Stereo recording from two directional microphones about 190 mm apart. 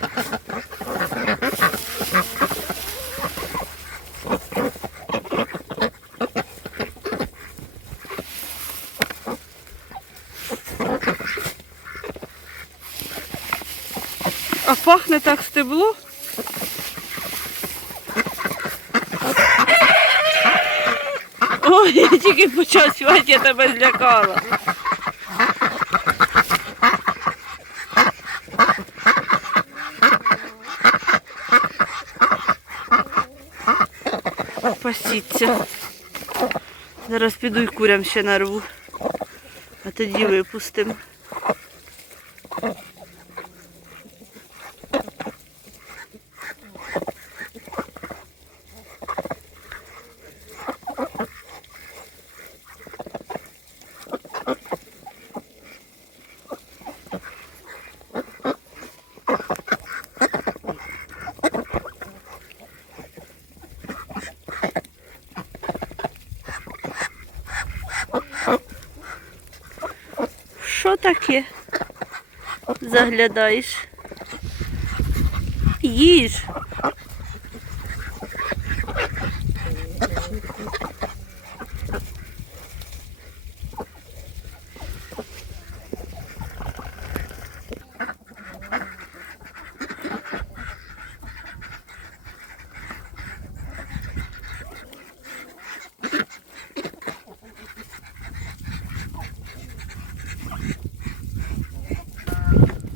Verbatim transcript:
А пахне так стебло. Ой, я тільки почав співати, я тебе злякала. Пасіться. Зараз піду й курям ще нарву, а тоді випустимо. Що таке? Заглядаєш? Їж.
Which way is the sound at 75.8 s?
10° left (ahead or behind).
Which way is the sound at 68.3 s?
5° left (ahead or behind).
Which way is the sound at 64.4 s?
40° left (ahead or behind).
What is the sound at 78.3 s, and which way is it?
Duck, 50° left (ahead or behind).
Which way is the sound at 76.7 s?
35° left (ahead or behind).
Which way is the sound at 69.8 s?
20° left (ahead or behind).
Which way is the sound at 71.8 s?
55° left (ahead or behind).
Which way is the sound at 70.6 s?
10° left (ahead or behind).